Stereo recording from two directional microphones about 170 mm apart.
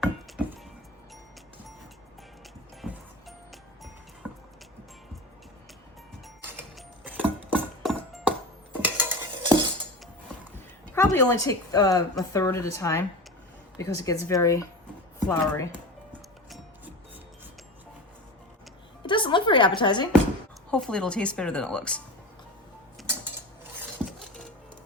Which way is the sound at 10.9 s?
15° left (ahead or behind).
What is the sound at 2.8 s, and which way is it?
Music, centre (ahead or behind).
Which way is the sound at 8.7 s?
10° right (ahead or behind).